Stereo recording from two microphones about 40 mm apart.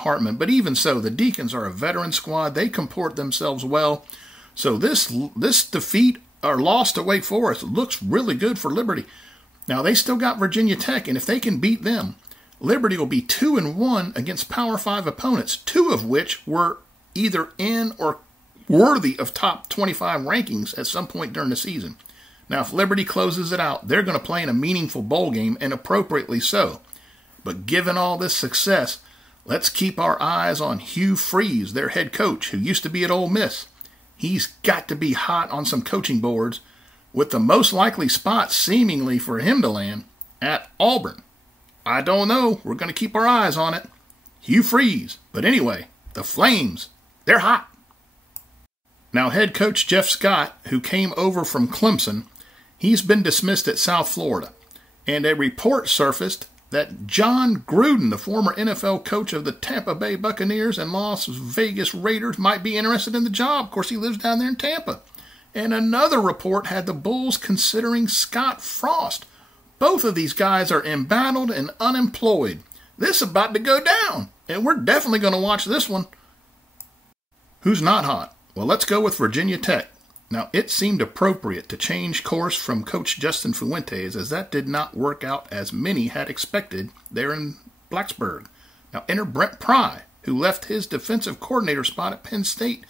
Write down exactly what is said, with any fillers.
department. But even so, the Deacons are a veteran squad. They comport themselves well. So this this defeat or loss to Wake Forest looks really good for Liberty. Now, they still got Virginia Tech, and if they can beat them, Liberty will be two and one against Power Five opponents, two of which were either in or worthy of top twenty-five rankings at some point during the season. Now, if Liberty closes it out, they're going to play in a meaningful bowl game, and appropriately so. But given all this success, let's keep our eyes on Hugh Freeze, their head coach, who used to be at Ole Miss. He's got to be hot on some coaching boards, with the most likely spot seemingly for him to land at Auburn. I don't know. We're going to keep our eyes on it. Hugh Freeze. But anyway, the Flames, they're hot. Now, head coach Jeff Scott, who came over from Clemson, he's been dismissed at South Florida. And a report surfaced that John Gruden, the former N F L coach of the Tampa Bay Buccaneers and Las Vegas Raiders, might be interested in the job. Of course, he lives down there in Tampa. And another report had the Bulls considering Scott Frost. Both of these guys are embattled and unemployed. This is about to go down, and we're definitely going to watch this one. Who's not hot? Well, let's go with Virginia Tech. Now, it seemed appropriate to change course from Coach Justin Fuentes, as that did not work out as many had expected there in Blacksburg. Now, enter Brent Pry, who left his defensive coordinator spot at Penn State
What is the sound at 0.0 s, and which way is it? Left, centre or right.
Speech, centre.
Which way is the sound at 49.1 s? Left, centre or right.
Centre.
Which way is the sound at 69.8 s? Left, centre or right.
Centre.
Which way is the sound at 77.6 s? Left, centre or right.
Centre.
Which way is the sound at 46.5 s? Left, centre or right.
Centre.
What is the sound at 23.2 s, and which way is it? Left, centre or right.
Speech, centre.